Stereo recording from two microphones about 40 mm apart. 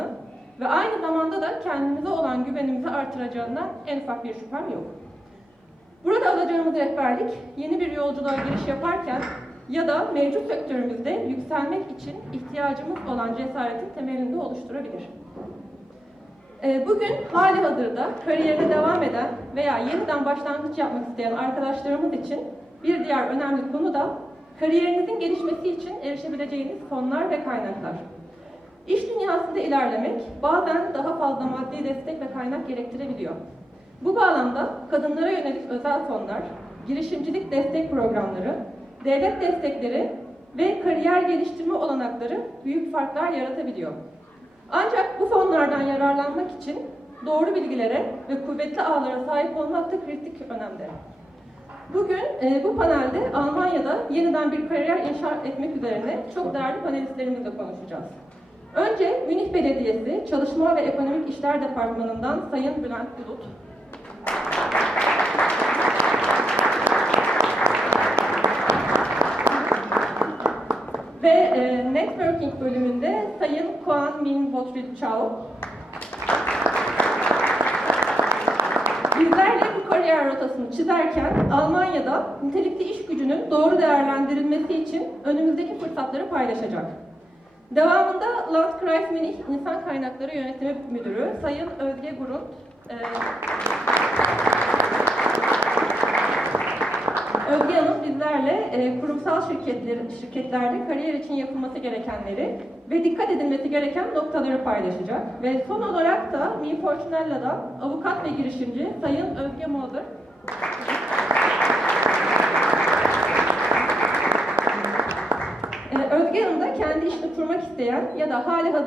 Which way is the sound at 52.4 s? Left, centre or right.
Right.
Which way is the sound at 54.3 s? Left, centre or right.
Centre.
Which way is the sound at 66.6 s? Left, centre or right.
Right.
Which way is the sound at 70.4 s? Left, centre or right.
Right.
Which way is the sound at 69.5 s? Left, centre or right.
Right.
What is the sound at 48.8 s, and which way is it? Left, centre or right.
A woman's voice, centre.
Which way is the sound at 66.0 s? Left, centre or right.
Right.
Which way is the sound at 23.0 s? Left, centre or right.
Centre.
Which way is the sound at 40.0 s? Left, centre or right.
Centre.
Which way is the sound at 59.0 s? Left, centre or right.
Centre.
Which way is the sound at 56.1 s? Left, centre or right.
Right.